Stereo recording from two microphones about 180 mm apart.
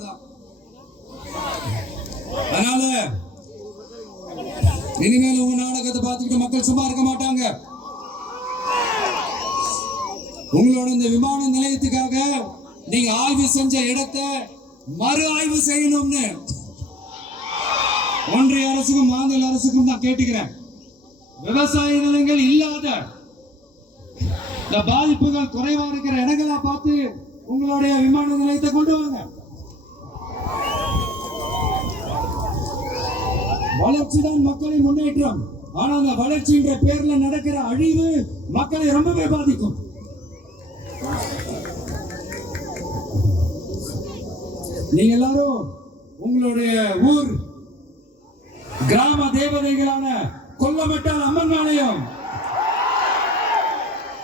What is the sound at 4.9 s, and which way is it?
A man's voice, 55° right (ahead or behind).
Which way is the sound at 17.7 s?
35° right (ahead or behind).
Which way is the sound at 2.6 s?
60° right (ahead or behind).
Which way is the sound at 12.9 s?
60° right (ahead or behind).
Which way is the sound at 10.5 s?
60° right (ahead or behind).